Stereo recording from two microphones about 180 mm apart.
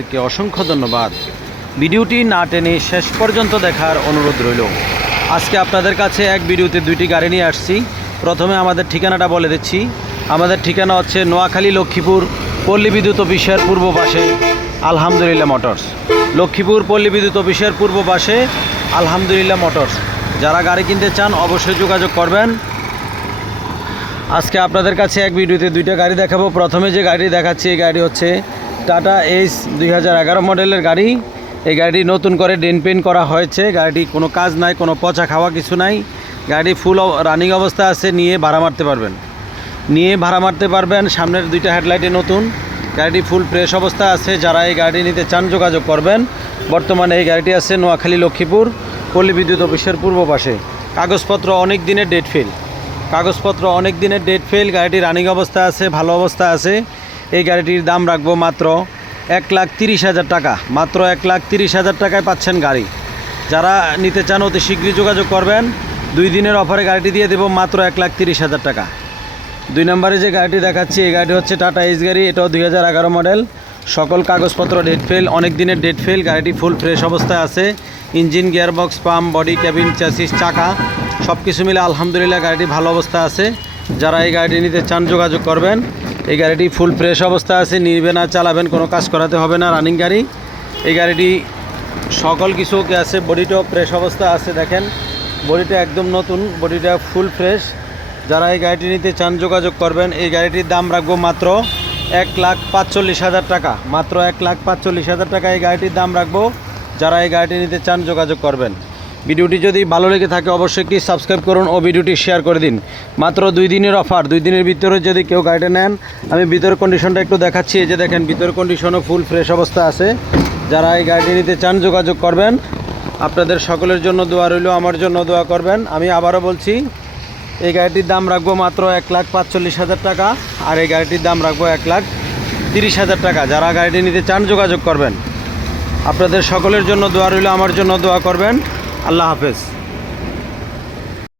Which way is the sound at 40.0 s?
Centre (ahead or behind).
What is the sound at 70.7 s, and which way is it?
Speech, 10° right (ahead or behind).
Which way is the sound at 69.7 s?
10° right (ahead or behind).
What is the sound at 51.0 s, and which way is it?
Speech, centre (ahead or behind).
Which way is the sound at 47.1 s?
10° left (ahead or behind).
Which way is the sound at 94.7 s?
10° right (ahead or behind).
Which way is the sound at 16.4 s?
5° left (ahead or behind).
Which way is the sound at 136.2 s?
5° left (ahead or behind).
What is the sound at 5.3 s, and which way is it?
Speech, centre (ahead or behind).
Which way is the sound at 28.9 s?
25° right (ahead or behind).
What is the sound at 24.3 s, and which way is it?
Speech, 5° left (ahead or behind).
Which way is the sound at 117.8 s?
5° left (ahead or behind).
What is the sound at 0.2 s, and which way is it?
Speech, 5° right (ahead or behind).